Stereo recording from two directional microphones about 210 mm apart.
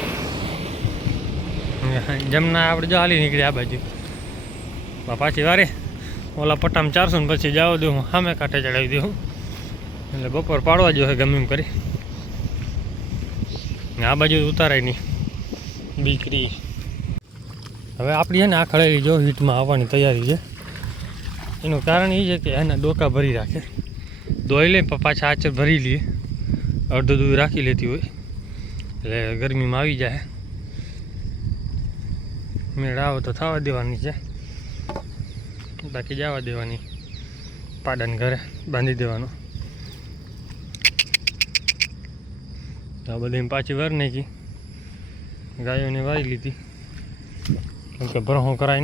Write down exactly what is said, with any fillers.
જમના આપણે જો હાલી નીકળી આ બાજુ પાછી વારે ઓલા પટ્ટામાં ચારસો ને પછી જવા દઉં હું સામે કાંઠે ચડાવી દઉં એટલે બપોર પાડવા જો ગમે એમ કરી આ બાજુ ઉતારાય નહીં બીકરી. હવે આપણી છે ને આ ખળેલી જો હીટમાં આવવાની તૈયારી છે. એનું કારણ એ છે કે એના ડોકા ભરી રાખે, દોઈ લે પાછા આચર ભરી લઈએ, અડધો દૂધ રાખી લેતી હોય એટલે ગરમીમાં આવી જાય. મેળ આવે તો થવા દેવાની છે, બાકી જવા દેવાની, પાડાને ઘરે બાંધી દેવાનો. આ બધી પાછી વાર નાખી, ગાયોને વારી લીધી કેમ કે ભરો કરાય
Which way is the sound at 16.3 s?
30° left (ahead or behind).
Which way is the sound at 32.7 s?
5° left (ahead or behind).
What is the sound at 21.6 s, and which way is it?
Speech, 5° right (ahead or behind).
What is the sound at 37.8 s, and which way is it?
Speech, 15° left (ahead or behind).